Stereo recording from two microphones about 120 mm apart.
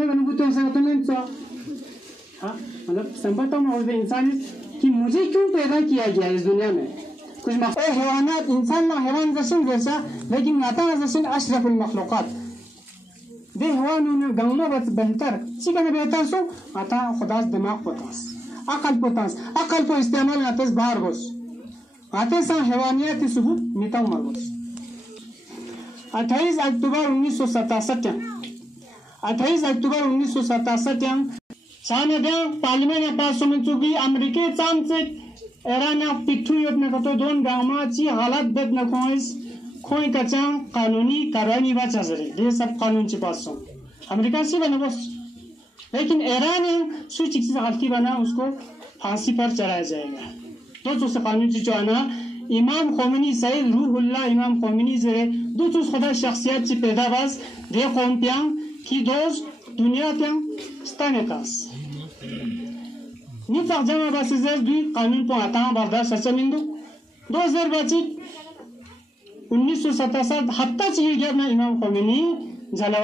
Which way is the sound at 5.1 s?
5° left (ahead or behind).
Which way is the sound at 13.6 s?
15° left (ahead or behind).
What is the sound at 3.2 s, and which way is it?
Speech, 5° left (ahead or behind).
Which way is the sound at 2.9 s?
15° left (ahead or behind).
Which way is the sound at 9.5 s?
10° left (ahead or behind).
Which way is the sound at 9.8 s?
25° left (ahead or behind).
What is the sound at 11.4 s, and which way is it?
Speech, 20° left (ahead or behind).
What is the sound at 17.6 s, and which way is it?
Speech, 10° left (ahead or behind).